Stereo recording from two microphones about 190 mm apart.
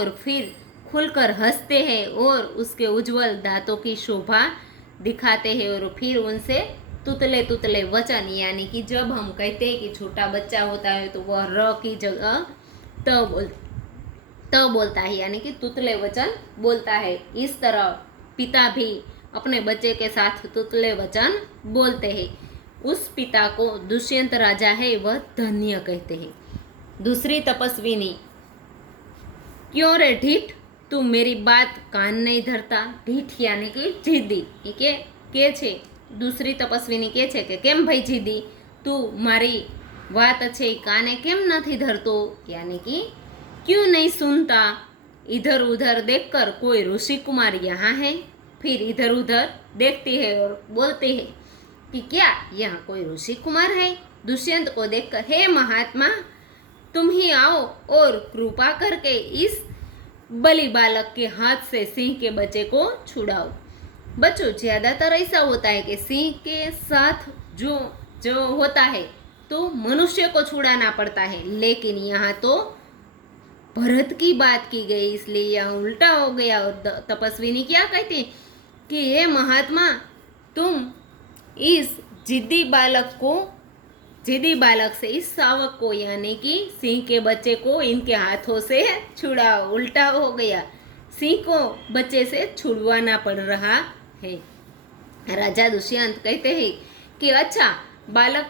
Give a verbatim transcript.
और फिर खुलकर हंसते हैं और उसके उज्जवल दांतों की शोभा दिखाते हैं और फिर उनसे तुतले तुतले वचन, यानी कि जब हम कहते हैं कि छोटा बच्चा होता है तो वह र की जगह त बोल त बोलता है, यानी कि तुतले वचन बोलता है। इस तरह पिता भी अपने बच्चे के साथ तुतले वचन बोलते हैं। उस पिता को दुष्यंत राजा है वह धन्य कहते हैं। दूसरी तपस्विनी, क्यों रे ढीठ, तू मेरी बात कान नहीं धरता। ढीठ यानी कि जिद्दी के के छे। दूसरी तपस्विनी के छे के केम भाई जिद्दी, तू मारी बात छे काने केम नहीं धरतो, यानी कि क्यों नहीं सुनता। इधर उधर देखकर कोई ऋषि कुमार यहाँ है। फिर इधर उधर देखती है और बोलते हैं कि क्या यहाँ कोई ऋषि कुमार है। दुष्यंत को देखकर, हे महात्मा, तुम ही आओ और कृपा करके इस बलि बालक के हाथ से सिंह के बच्चे को छुड़ाओ। बच्चों, ज़्यादातर ऐसा होता है कि सिंह के साथ जो जो होता है तो मनुष्य को छुड़ाना पड़ता है, लेकिन यहाँ तो भरत की बात की गई, इसलिए यह उल्टा हो गया। और तपस्विनी क्या कहती कि हे महात्मा, तुम इस जिद्दी बालक को जिद्दी बालक से इस शावक को, यानी कि सिंह के बच्चे को इनके हाथों से छुड़ाओ। उल्टा हो गया, सिंह को बच्चे से छुड़वाना पड़ रहा है। राजा दुष्यंत कहते हैं कि अच्छा, बालक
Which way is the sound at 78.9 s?
55° left (ahead or behind).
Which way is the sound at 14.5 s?
60° left (ahead or behind).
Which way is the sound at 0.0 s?
60° left (ahead or behind).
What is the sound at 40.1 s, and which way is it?
A child's voice, 55° left (ahead or behind).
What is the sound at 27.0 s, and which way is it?
A woman's voice, 40° left (ahead or behind).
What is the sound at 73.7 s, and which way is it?
A woman's voice, 60° left (ahead or behind).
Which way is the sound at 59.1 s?
55° left (ahead or behind).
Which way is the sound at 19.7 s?
60° left (ahead or behind).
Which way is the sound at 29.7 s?
55° left (ahead or behind).